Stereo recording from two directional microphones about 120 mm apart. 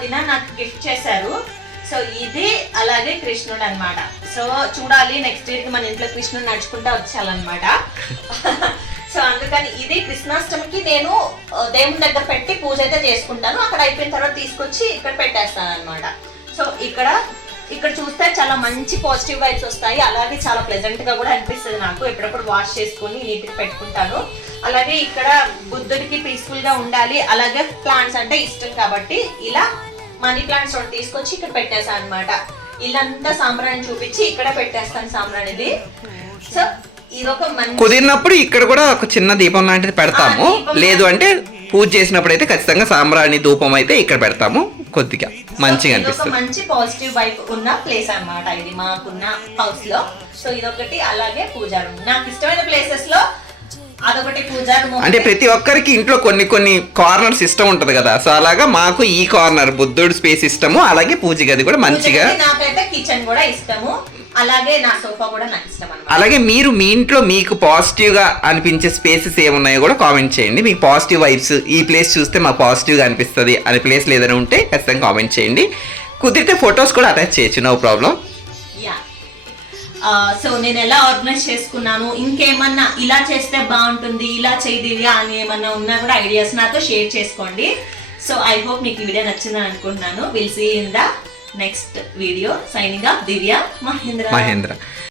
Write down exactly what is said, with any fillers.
నాకు గిఫ్ట్ చేశారు. సో ఇది అలాగే కృష్ణుడు అనమాట. సో చూడాలి నెక్స్ట్ ఇయర్ కి మన ఇంట్లో కృష్ణుడు నడుచుకుంటా వచ్చాలన్నమాట. సో అందుకని ఇది కృష్ణాష్టమికి నేను దేవుని దగ్గర పెట్టి పూజ అయితే చేసుకుంటాను. అక్కడ అయిపోయిన తర్వాత తీసుకొచ్చి ఇక్కడ పెట్టేస్తాను అనమాట. సో ఇక్కడ ఇక్కడ చూస్తే చాలా మంచి పాజిటివ్ వైబ్స్ వస్తాయి. అలాగే చాలా ప్లెజెంట్ గా కూడా అనిపిస్తుంది నాకు. ఎప్పుడప్పుడు వాష్ చేసుకుని నీట్గా పెట్టుకుంటాను. అలాగే ఇక్కడ బుద్ధుడికి పీస్ఫుల్ గా ఉండాలి. అలాగే ప్లాంట్స్ అంటే ఇష్టం కాబట్టి ఇలా మనీ ప్లాంట్స్ ఒకటి తీసుకొచ్చి ఇక్కడ పెట్టేసాను అనమాట. ఇల్లంతా సాంబ్రాణి చూపించి ఇక్కడ పెట్టేస్తాను సాంబ్రాణిది. సో ఇదొక కుదిరినప్పుడు ఇక్కడ కూడా ఒక చిన్న దీపం లాంటిది పెడతాము. లేదు అంటే పూజ చేసినప్పుడు అయితే ఖచ్చితంగా సాంబ్రాణి ధూపం అయితే ఇక్కడ పెడతాము. కొద్దిగా మంచిగా అనిపిస్తుంది. మంచి పాజిటివ్ వైబ్ ఉన్న ప్లేస్ అన్నమాట ఇది మాకున్న హౌస్ లో. సో ఇదొకటి. అలాగే పూజా రూమ్ నాకు ఇష్టమైన ప్లేసెస్ లో అదొకటి పూజా రూమ్. అంటే ప్రతి ఒక్కరికి ఇంట్లో కొన్ని కొన్ని కార్నర్స్ ఇష్టం ఉంటది కదా. సో అలాగా మాకు ఈ కార్నర్ బుద్ధుడు స్పేస్ ఇష్టము. అలాగే పూజ గది కూడా మంచిగా. నాకైతే కిచెన్ కూడా ఇష్టము. అలాగే నా సోఫా కూడా నాకు ఇష్టం అన్నమాట. అలాగే మీరు మీ ఇంట్లో మీకు పాజిటివ్ గా అనిపించే స్పేసెస్ ఏమున్నాయో కూడా కామెంట్ చేయండి. మీకు పాజిటివ్ వైబ్స్ ఈ ప్లేస్ చూస్తే మాకు పాజిటివ్ గా అనిపిస్తుంది అనే ప్లేస్ ఏదైనా ఉంటే ఖచ్చితంగా కామెంట్ చేయండి. కుదిరితే ఫొటోస్ కూడా అటాచ్ చేయొచ్చు, నో ప్రాబ్లం. సో నేను ఎలా ఆర్గనైజ్ చేసుకున్నాను, ఇంకేమన్నా ఇలా చేస్తే బాగుంటుంది ఇలా చేయది అని ఏమన్నా ఉన్నా కూడా ఐడియాస్ నాతో షేర్ చేసుకోండి. సో ఐ హోప్ మీకు ఈ వీడియో నచ్చిందని అనుకుంటున్నాను. Will see in the next video. Signing off Divya Mahindra.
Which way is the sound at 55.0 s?
10° left (ahead or behind).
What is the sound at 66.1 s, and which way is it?
Speech, 10° left (ahead or behind).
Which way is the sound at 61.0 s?
25° left (ahead or behind).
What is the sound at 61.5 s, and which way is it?
Speech, 5° left (ahead or behind).